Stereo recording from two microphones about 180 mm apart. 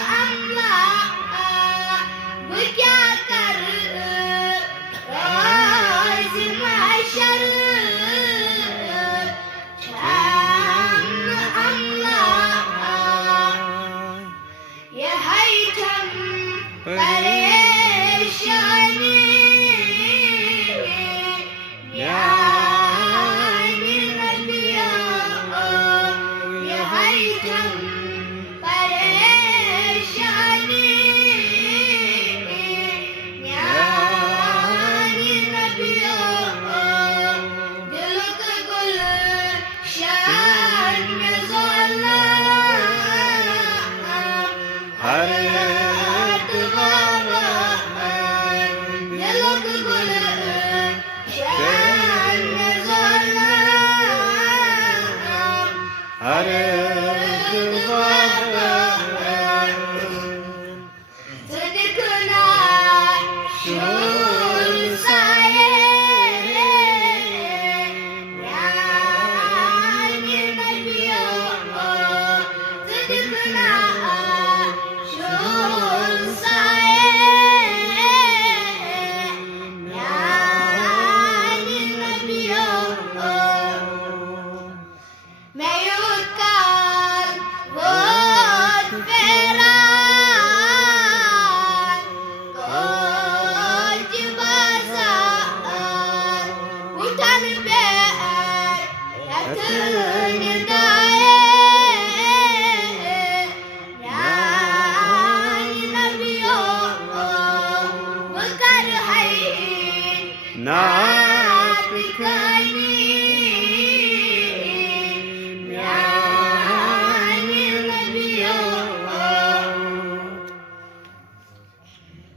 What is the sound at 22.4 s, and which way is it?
Music, 15° left (ahead or behind).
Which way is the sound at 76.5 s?
5° left (ahead or behind).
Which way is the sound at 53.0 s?
15° left (ahead or behind).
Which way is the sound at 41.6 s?
15° left (ahead or behind).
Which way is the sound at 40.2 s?
20° left (ahead or behind).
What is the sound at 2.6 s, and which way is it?
Child singing, 20° left (ahead or behind).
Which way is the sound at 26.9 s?
20° left (ahead or behind).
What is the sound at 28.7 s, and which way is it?
Child singing, 20° left (ahead or behind).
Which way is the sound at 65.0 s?
20° left (ahead or behind).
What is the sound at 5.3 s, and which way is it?
Carnatic music, 15° left (ahead or behind).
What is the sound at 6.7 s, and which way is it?
Child singing, 15° left (ahead or behind).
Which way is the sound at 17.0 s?
15° left (ahead or behind).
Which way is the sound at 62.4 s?
20° left (ahead or behind).